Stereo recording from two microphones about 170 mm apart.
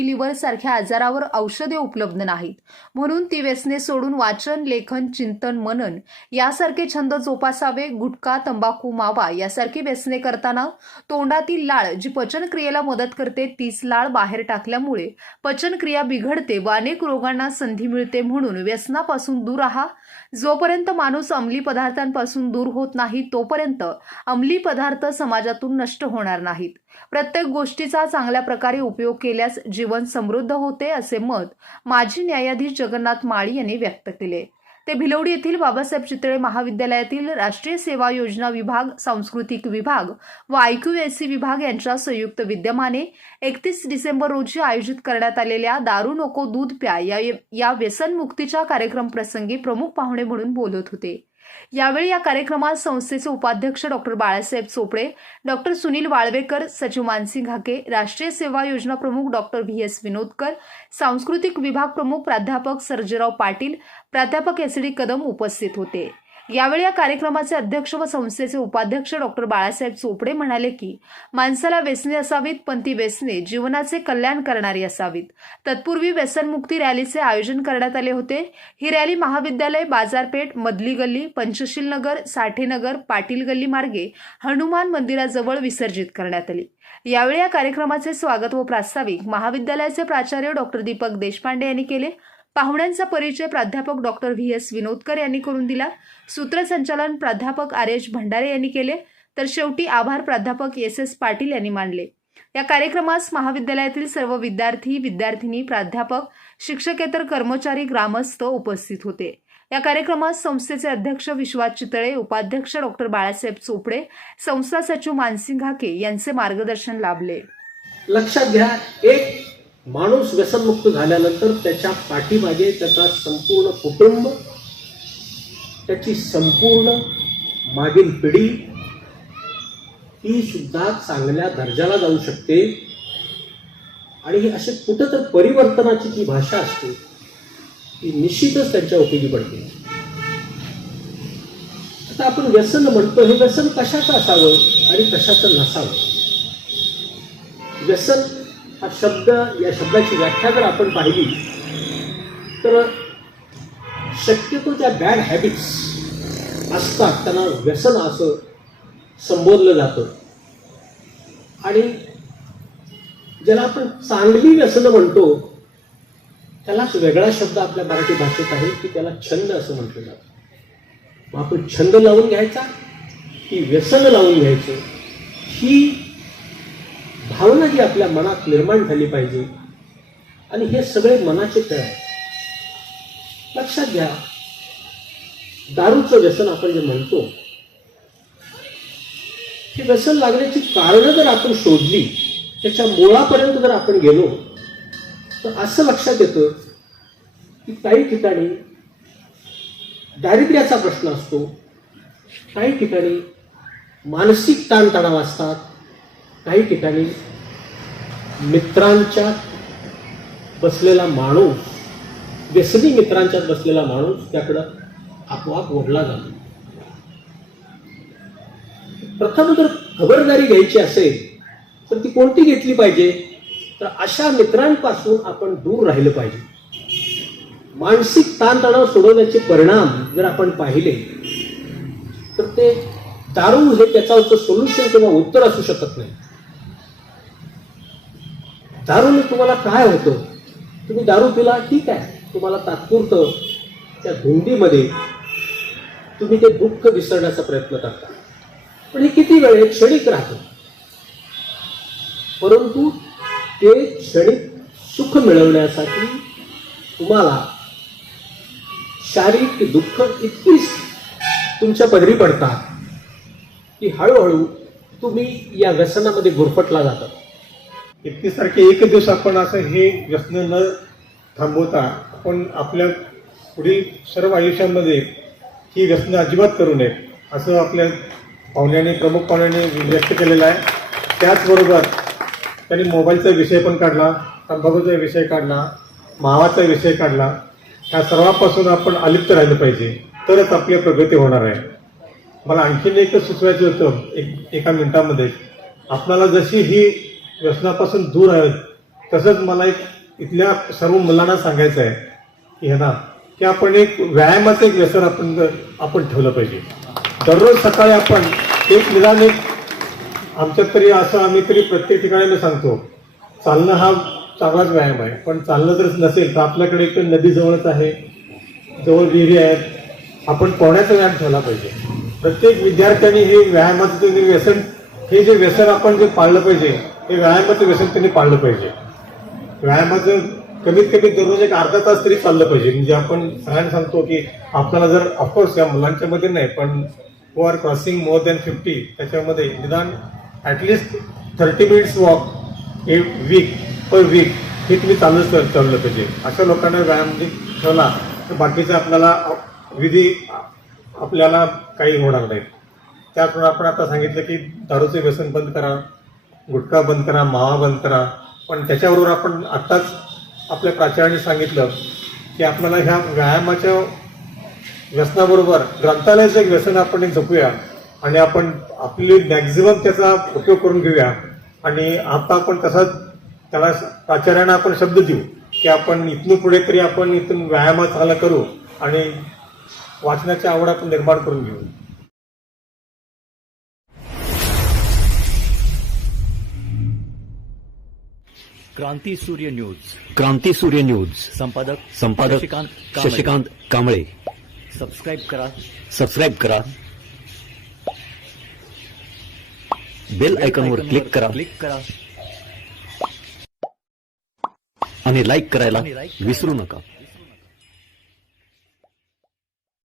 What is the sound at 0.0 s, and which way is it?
A woman's voice, 15° right (ahead or behind).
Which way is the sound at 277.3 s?
25° left (ahead or behind).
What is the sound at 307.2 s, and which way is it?
A man's voice, 25° left (ahead or behind).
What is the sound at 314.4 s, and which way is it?
A man's voice, 20° left (ahead or behind).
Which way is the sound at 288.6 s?
25° left (ahead or behind).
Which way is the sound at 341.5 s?
20° left (ahead or behind).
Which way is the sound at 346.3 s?
20° left (ahead or behind).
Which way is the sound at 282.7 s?
25° left (ahead or behind).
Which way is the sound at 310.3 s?
30° left (ahead or behind).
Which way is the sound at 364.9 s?
25° left (ahead or behind).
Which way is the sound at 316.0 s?
30° left (ahead or behind).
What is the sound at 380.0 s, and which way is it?
A man's voice, 25° left (ahead or behind).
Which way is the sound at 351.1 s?
25° left (ahead or behind).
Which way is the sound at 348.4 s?
25° left (ahead or behind).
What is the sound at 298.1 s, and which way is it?
A man's voice, 25° left (ahead or behind).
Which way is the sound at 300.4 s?
25° left (ahead or behind).